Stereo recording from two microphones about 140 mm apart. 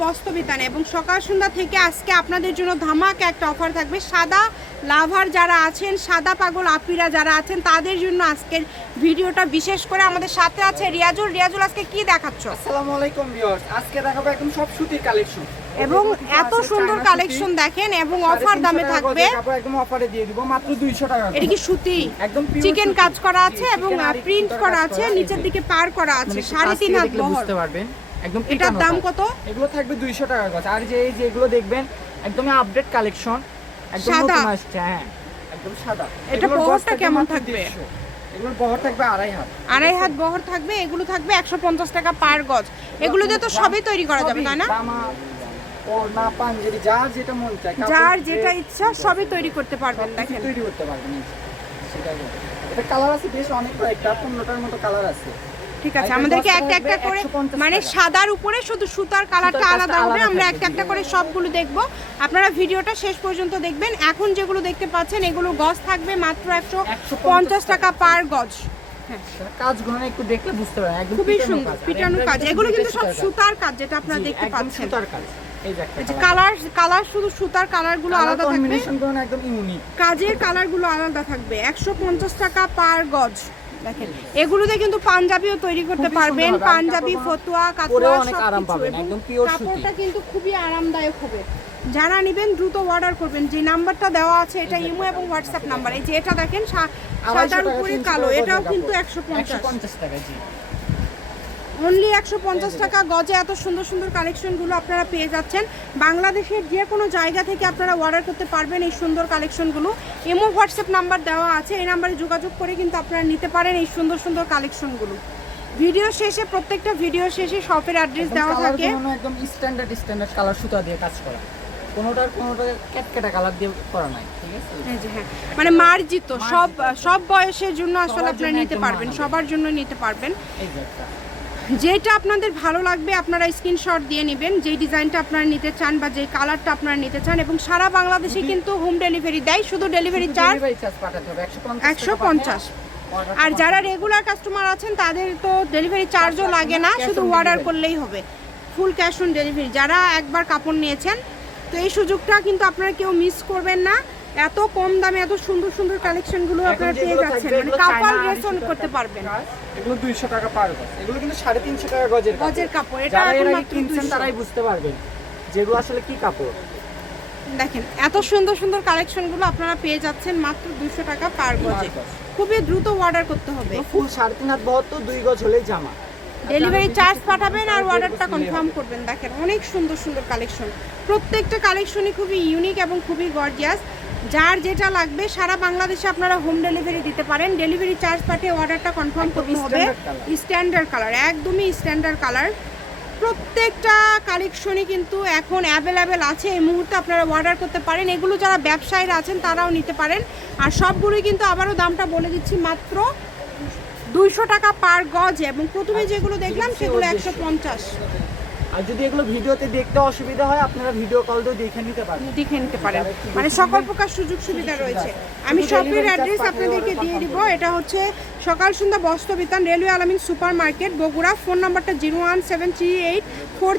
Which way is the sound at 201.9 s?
20° left (ahead or behind).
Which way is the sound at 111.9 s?
15° left (ahead or behind).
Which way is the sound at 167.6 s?
Centre (ahead or behind).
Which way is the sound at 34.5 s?
20° right (ahead or behind).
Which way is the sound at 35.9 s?
10° right (ahead or behind).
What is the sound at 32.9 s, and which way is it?
Speech, centre (ahead or behind).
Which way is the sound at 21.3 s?
5° right (ahead or behind).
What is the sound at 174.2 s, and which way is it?
Speech, 25° right (ahead or behind).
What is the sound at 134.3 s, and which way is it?
Speech, 5° left (ahead or behind).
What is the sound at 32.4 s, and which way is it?
Speech, 15° left (ahead or behind).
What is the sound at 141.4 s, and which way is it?
Speech, centre (ahead or behind).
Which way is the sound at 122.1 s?
45° left (ahead or behind).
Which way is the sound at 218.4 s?
10° right (ahead or behind).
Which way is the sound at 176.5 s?
10° right (ahead or behind).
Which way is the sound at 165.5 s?
20° right (ahead or behind).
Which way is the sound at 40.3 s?
Centre (ahead or behind).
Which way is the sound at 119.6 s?
25° left (ahead or behind).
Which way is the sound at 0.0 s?
10° left (ahead or behind).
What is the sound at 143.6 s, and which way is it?
Speech, 10° left (ahead or behind).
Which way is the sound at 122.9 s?
30° left (ahead or behind).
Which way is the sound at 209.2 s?
35° right (ahead or behind).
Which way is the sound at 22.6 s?
5° right (ahead or behind).